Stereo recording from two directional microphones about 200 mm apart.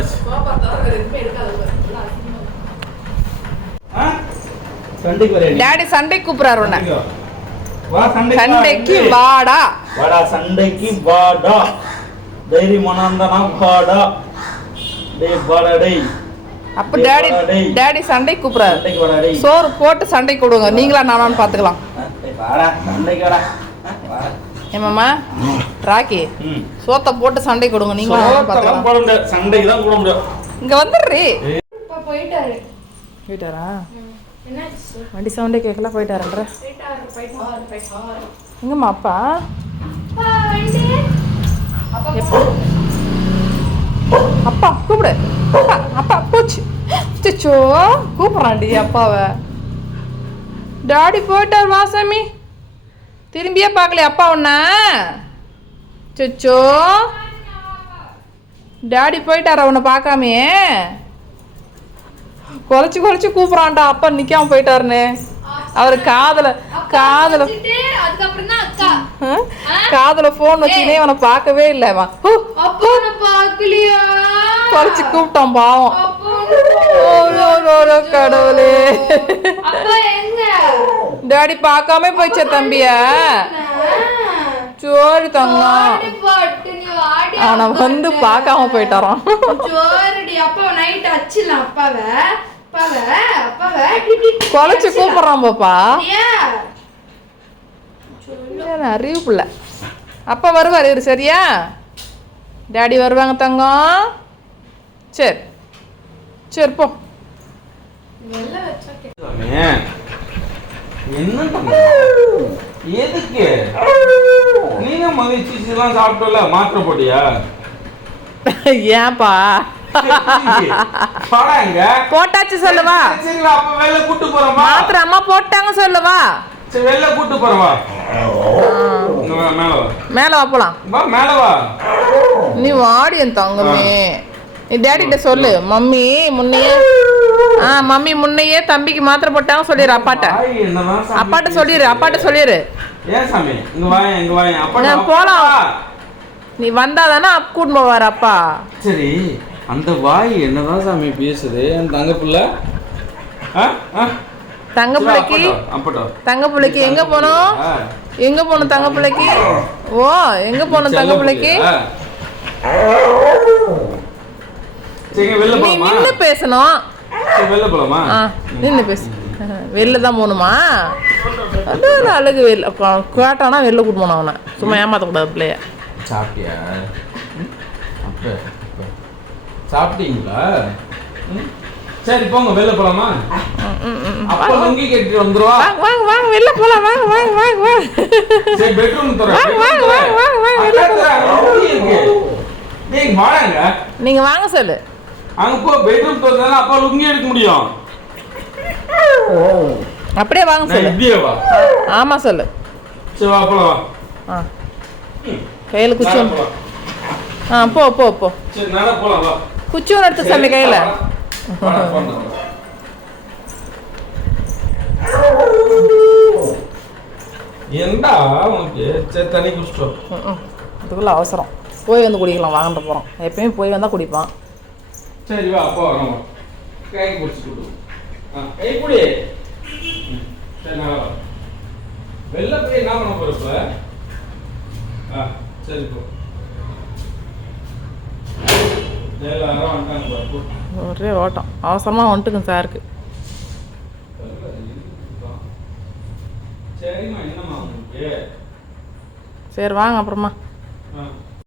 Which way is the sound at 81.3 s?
10° right (ahead or behind).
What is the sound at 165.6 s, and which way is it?
Speech, 15° right (ahead or behind).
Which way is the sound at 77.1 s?
5° right (ahead or behind).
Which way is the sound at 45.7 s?
5° right (ahead or behind).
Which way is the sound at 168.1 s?
10° right (ahead or behind).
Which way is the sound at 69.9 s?
5° right (ahead or behind).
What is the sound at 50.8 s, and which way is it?
A woman's voice, centre (ahead or behind).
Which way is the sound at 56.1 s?
Centre (ahead or behind).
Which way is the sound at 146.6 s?
10° right (ahead or behind).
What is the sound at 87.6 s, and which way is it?
A woman's voice, 10° right (ahead or behind).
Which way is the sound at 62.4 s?
Centre (ahead or behind).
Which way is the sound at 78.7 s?
5° right (ahead or behind).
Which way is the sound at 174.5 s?
5° right (ahead or behind).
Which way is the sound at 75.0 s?
Centre (ahead or behind).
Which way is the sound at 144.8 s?
10° right (ahead or behind).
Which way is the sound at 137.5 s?
10° right (ahead or behind).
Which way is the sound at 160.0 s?
15° right (ahead or behind).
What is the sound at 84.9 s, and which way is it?
A woman's voice, 10° right (ahead or behind).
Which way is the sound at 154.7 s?
10° right (ahead or behind).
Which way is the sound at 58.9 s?
5° right (ahead or behind).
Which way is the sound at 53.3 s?
5° right (ahead or behind).